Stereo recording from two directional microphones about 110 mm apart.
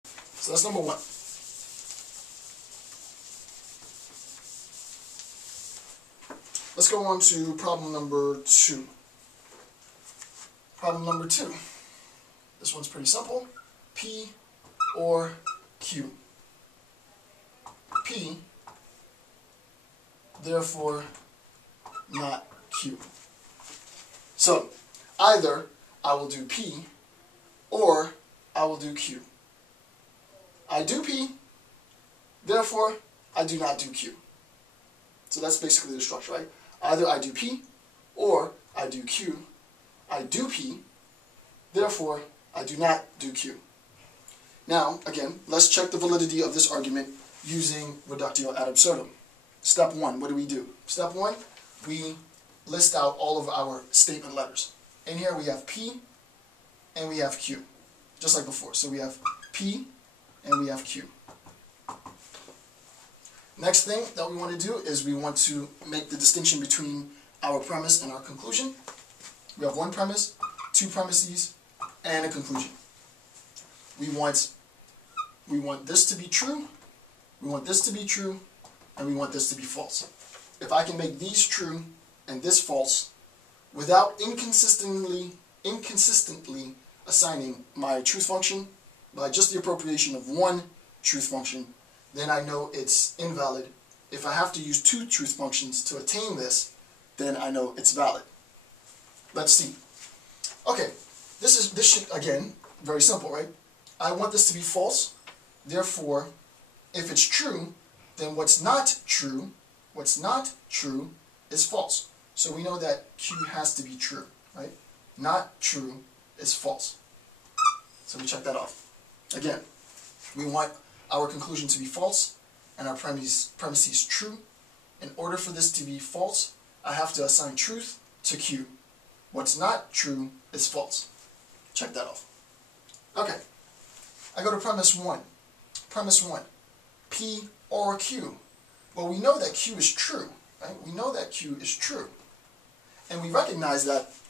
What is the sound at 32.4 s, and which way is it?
Speech, centre (ahead or behind).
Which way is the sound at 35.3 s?
5° right (ahead or behind).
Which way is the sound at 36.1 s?
5° left (ahead or behind).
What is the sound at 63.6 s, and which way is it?
Speech, centre (ahead or behind).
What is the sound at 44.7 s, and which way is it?
Speech, centre (ahead or behind).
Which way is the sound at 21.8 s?
Centre (ahead or behind).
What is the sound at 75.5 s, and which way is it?
Speech, centre (ahead or behind).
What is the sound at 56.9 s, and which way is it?
Speech, centre (ahead or behind).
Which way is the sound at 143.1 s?
Centre (ahead or behind).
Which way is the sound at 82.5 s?
Centre (ahead or behind).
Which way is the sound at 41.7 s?
Centre (ahead or behind).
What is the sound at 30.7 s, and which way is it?
Speech, centre (ahead or behind).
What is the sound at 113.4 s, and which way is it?
Speech, centre (ahead or behind).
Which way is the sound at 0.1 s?
Centre (ahead or behind).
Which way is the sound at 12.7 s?
Centre (ahead or behind).